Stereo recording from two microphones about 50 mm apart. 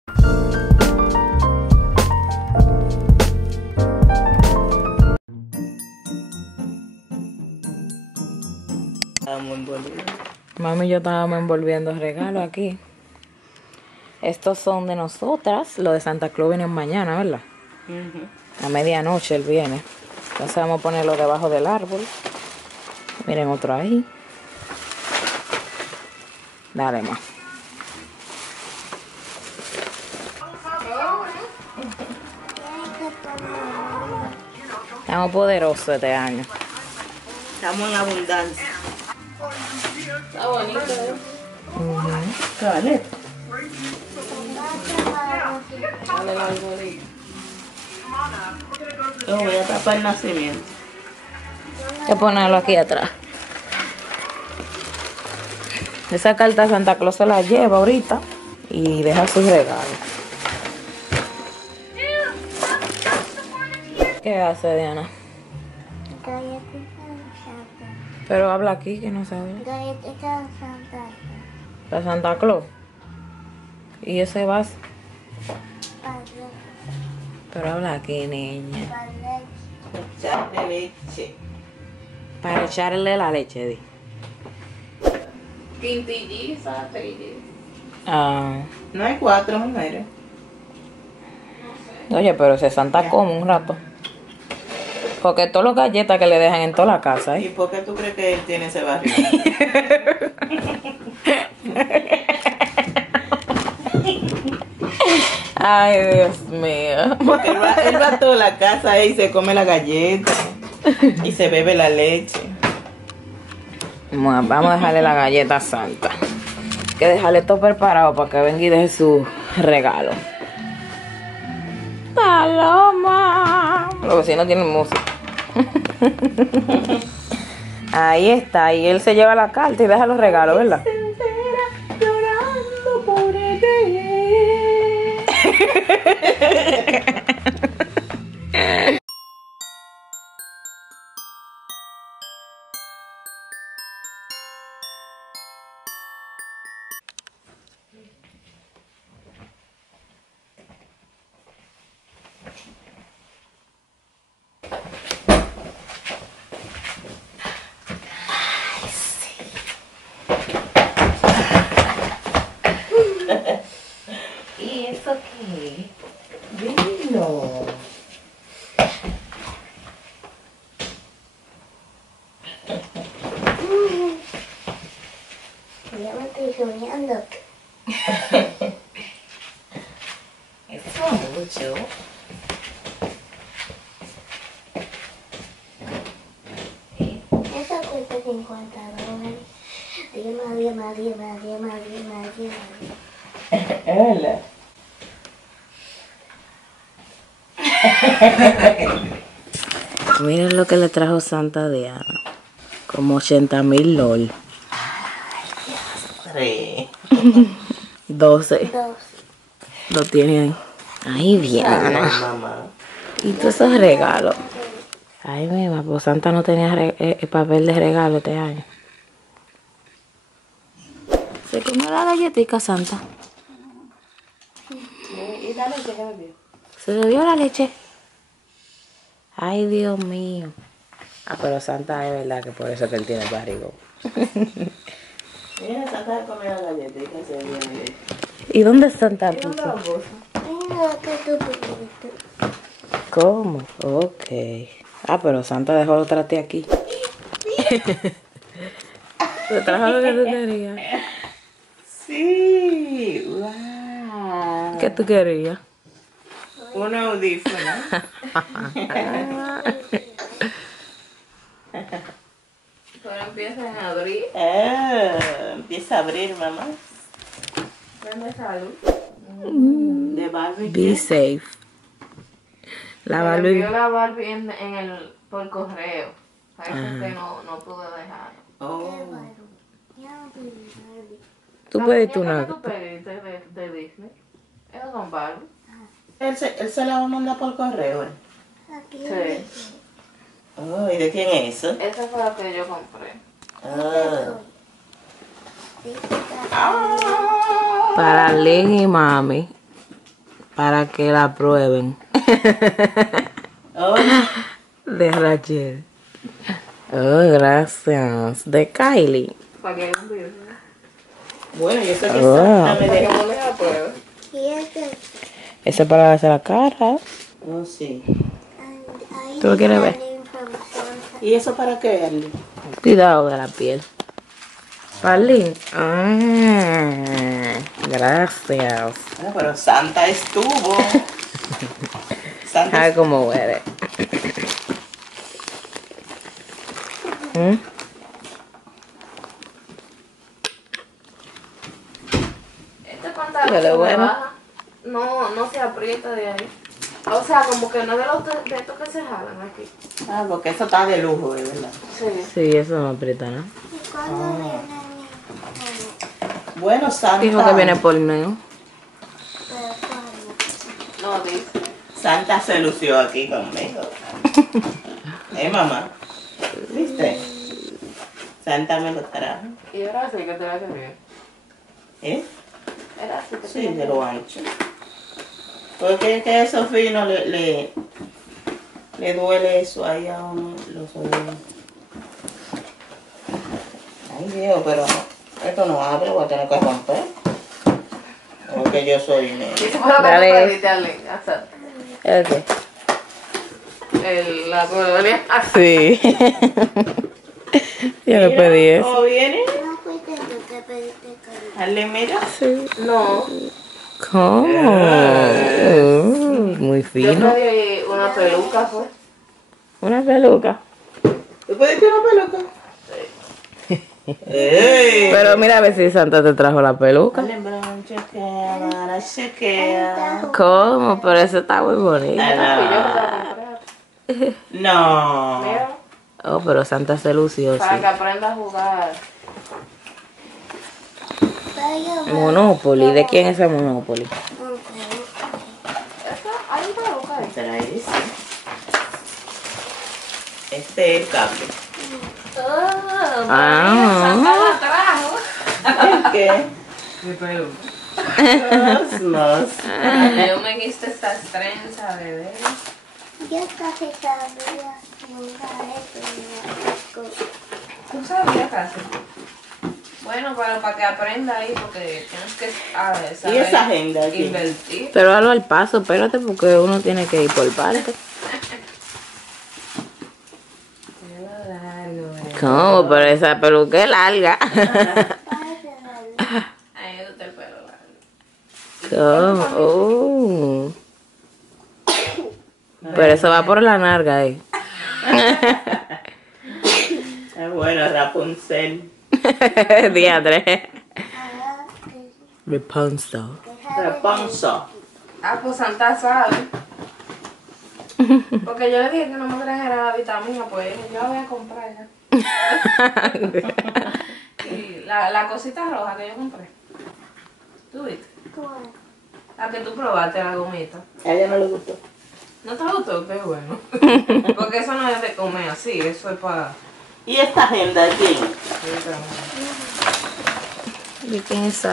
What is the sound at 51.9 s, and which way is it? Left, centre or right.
Speech, centre.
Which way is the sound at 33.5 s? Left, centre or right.
Left.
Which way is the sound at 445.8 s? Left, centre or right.
Left.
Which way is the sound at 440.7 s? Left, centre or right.
Centre.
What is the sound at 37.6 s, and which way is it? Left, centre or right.
Speech, centre.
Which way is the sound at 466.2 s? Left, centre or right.
Left.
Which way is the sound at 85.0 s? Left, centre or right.
Centre.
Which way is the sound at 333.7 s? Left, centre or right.
Left.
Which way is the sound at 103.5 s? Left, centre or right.
Centre.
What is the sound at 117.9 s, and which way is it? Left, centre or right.
Speech, left.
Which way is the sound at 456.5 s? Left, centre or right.
Left.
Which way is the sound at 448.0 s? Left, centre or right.
Centre.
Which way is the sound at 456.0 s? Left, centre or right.
Centre.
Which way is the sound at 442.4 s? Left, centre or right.
Left.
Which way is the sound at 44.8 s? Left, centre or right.
Centre.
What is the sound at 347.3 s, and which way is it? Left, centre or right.
Speech, centre.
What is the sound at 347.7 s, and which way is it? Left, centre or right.
Speech, left.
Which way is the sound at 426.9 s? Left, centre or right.
Centre.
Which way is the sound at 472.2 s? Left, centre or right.
Centre.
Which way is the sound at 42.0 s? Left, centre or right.
Centre.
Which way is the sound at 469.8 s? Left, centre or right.
Left.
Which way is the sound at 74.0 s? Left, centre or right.
Centre.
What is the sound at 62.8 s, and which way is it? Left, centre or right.
Music, left.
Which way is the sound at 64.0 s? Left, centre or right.
Centre.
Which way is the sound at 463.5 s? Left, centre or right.
Left.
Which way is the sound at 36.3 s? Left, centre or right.
Centre.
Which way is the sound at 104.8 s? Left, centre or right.
Centre.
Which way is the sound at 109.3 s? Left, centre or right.
Left.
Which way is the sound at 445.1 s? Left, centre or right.
Centre.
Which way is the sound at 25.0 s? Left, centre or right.
Left.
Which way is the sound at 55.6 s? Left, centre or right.
Centre.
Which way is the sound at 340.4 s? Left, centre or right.
Centre.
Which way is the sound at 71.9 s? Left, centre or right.
Centre.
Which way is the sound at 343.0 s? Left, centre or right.
Left.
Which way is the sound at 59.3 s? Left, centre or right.
Centre.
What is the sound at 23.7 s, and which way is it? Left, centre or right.
Speech, centre.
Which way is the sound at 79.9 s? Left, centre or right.
Centre.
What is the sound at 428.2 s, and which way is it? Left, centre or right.
Speech, left.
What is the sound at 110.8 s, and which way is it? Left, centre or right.
Speech, centre.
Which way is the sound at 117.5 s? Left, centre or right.
Left.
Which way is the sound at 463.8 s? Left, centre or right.
Left.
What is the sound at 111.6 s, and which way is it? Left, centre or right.
Speech, left.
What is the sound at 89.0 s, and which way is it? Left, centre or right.
Speech, left.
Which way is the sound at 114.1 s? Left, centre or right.
Centre.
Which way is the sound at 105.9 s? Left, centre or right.
Centre.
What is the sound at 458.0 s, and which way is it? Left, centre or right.
Speech, left.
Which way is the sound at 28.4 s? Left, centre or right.
Centre.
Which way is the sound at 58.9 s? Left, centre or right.
Centre.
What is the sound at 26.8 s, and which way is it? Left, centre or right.
Speech, left.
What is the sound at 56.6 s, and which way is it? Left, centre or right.
Speech, left.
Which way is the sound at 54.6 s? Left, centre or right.
Centre.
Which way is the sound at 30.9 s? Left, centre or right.
Left.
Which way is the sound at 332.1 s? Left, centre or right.
Centre.